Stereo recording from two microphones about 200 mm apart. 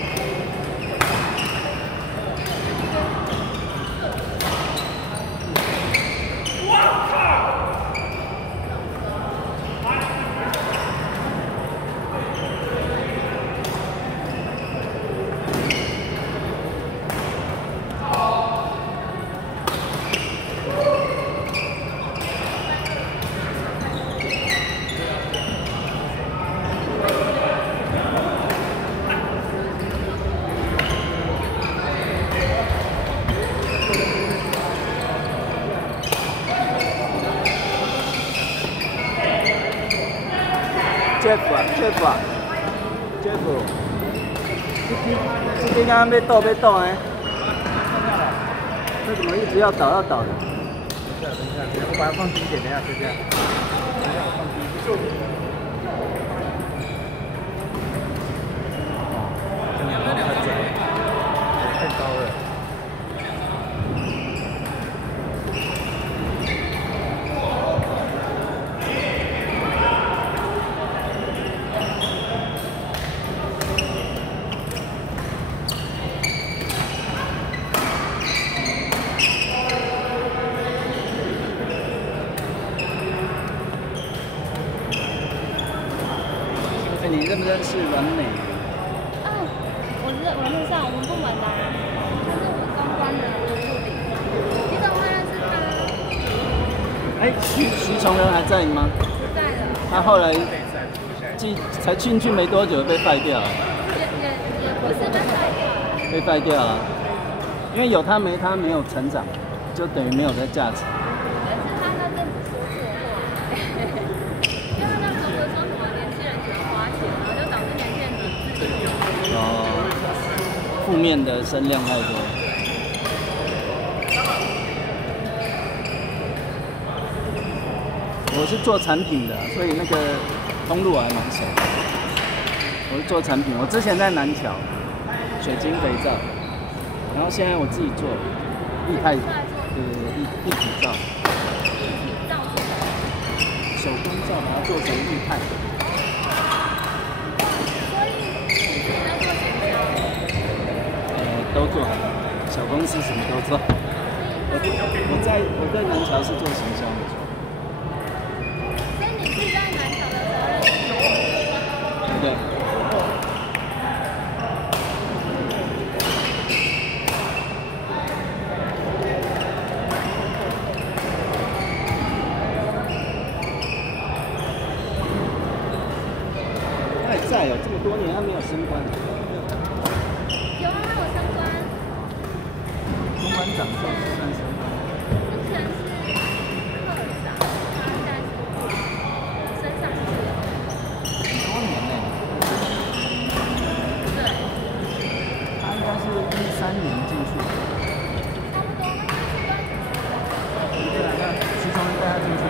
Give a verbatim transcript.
Cepat, cepat, cepat.今天刚刚被逗被逗哎，为什么一直要倒要倒的？等一下，等一下，我把它放低一点，等一下，就这样。等一下，我放低。这两个两个嘴，太高了。 你认不认识阮美云？嗯，我是网络上我们部门的，就是我们公关的助理。你怎么会认识他？哎，徐徐崇仁还在吗？不在了。他后来进才进去没多久被废掉了。也也也不是被废掉。被废掉了，因为有他没他没有成长，就等于没有在价值。 负面的声量太多。我是做产品的，所以那个通路还蛮小。我是做产品，我之前在南桥水晶肥皂，然后现在我自己做液态，对对对，一一体皂，手工皂把它做成液态。 都做，小公司什么都做。我我在我在南桥是做行销的。所以你是在南桥的时候认识的？对。他还在哦，这么多年他没有升官。 班长算是算什么？之前是科长，他应该是升上去了。很多年呢。对。他应该是一三年进去的。差不多，那是对啊，那徐崇仁带他进去。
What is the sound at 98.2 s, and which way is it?
Speech, 25° left (ahead or behind).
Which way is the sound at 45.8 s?
10° left (ahead or behind).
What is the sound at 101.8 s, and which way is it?
Speech, 25° left (ahead or behind).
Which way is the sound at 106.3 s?
25° left (ahead or behind).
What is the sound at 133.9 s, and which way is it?
Speech, 10° left (ahead or behind).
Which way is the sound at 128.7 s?
20° left (ahead or behind).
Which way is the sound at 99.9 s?
25° left (ahead or behind).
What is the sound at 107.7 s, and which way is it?
Speech, 25° left (ahead or behind).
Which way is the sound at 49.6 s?
10° left (ahead or behind).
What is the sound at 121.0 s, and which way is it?
Speech, 30° left (ahead or behind).